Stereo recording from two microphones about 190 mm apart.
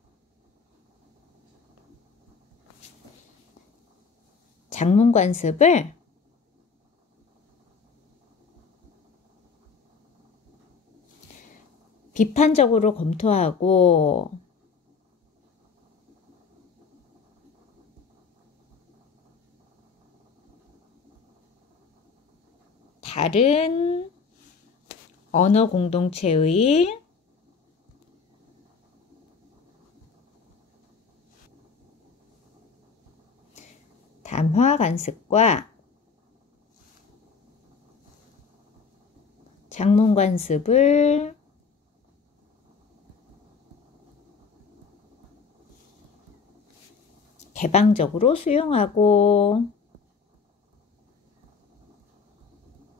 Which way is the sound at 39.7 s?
35° left (ahead or behind).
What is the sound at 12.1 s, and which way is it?
Speech, 40° left (ahead or behind).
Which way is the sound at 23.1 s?
35° left (ahead or behind).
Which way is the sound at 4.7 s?
35° left (ahead or behind).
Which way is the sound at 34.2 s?
35° left (ahead or behind).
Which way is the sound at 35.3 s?
40° left (ahead or behind).